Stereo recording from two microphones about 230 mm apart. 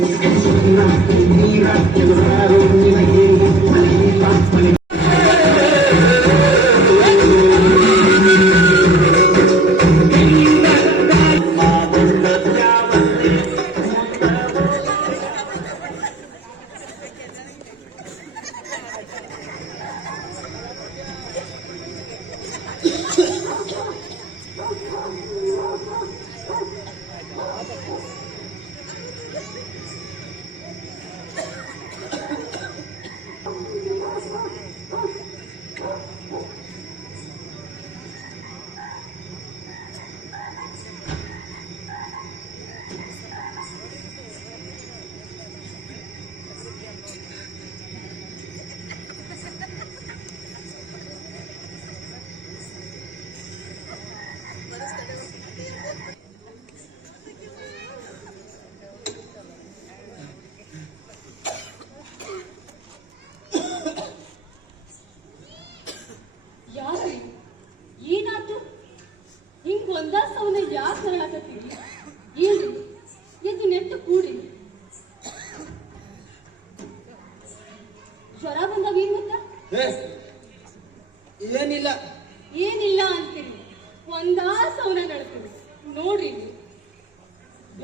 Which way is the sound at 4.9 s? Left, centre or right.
Left.